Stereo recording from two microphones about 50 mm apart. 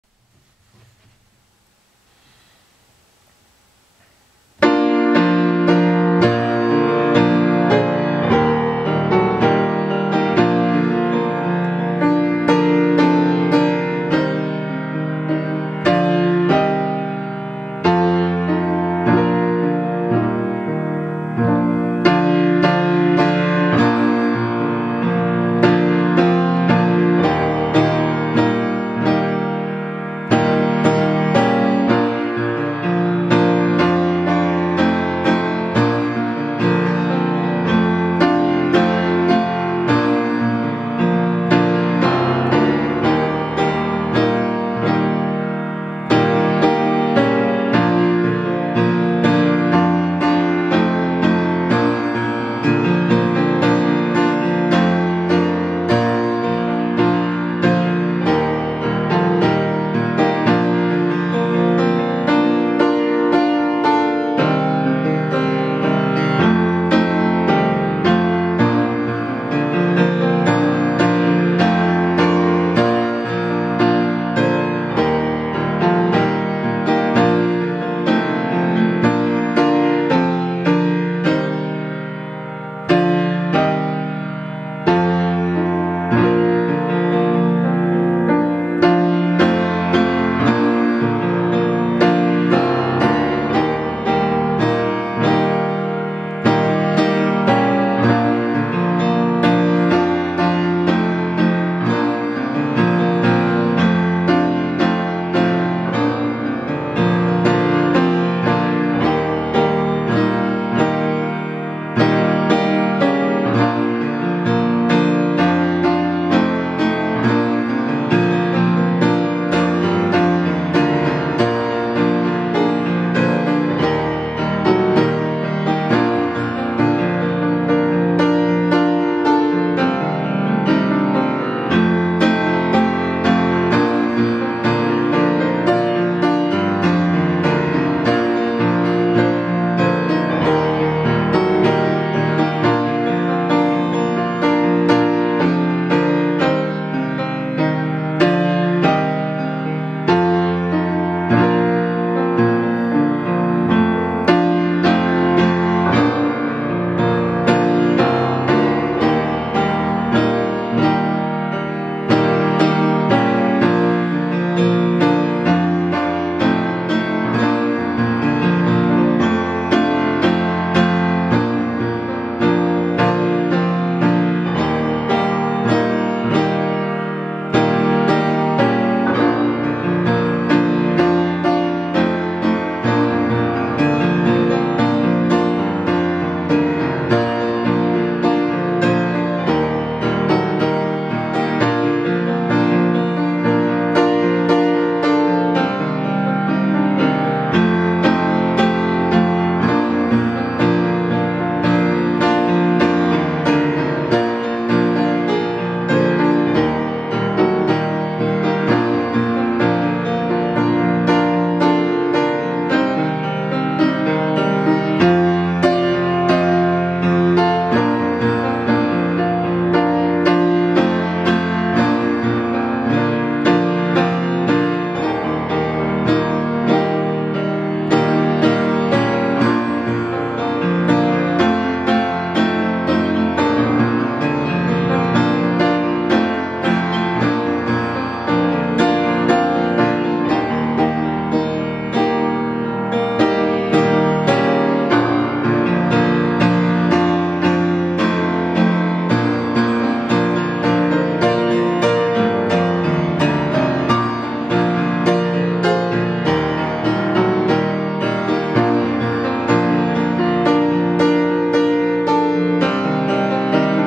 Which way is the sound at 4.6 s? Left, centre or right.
Centre.